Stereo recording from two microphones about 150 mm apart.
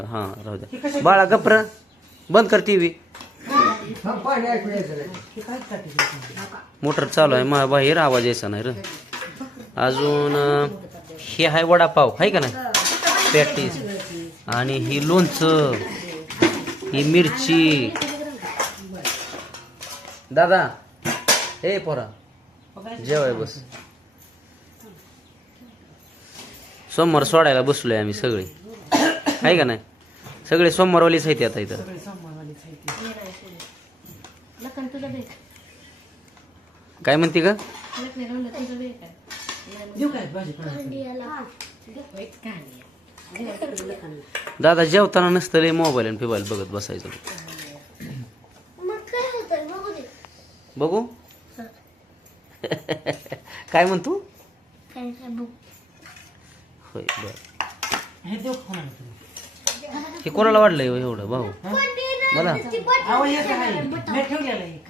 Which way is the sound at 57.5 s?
55° right (ahead or behind).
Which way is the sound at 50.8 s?
10° right (ahead or behind).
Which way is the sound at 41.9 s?
5° right (ahead or behind).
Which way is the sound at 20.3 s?
15° right (ahead or behind).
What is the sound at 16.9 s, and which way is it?
Speech, centre (ahead or behind).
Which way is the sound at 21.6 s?
20° right (ahead or behind).